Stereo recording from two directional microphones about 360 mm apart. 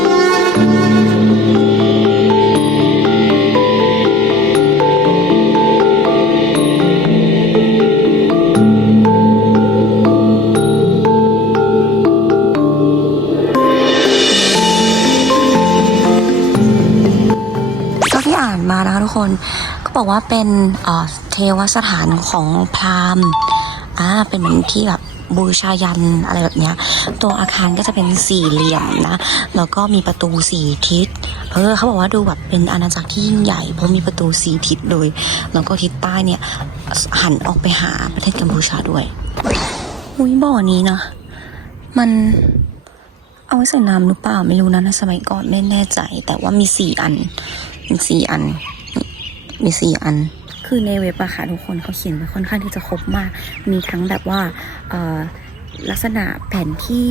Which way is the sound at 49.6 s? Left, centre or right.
Centre.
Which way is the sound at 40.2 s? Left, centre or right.
Centre.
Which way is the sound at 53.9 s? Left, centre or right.
Centre.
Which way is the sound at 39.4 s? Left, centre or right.
Centre.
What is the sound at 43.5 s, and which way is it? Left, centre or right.
Speech, centre.